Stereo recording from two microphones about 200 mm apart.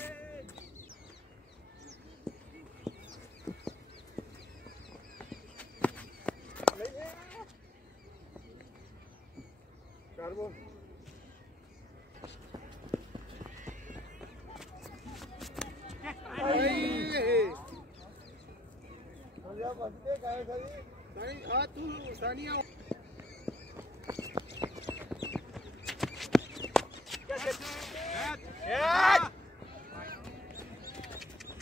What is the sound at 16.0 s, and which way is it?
Chatter, centre (ahead or behind).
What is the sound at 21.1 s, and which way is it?
Speech, 55° right (ahead or behind).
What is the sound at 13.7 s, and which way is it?
Run, 40° right (ahead or behind).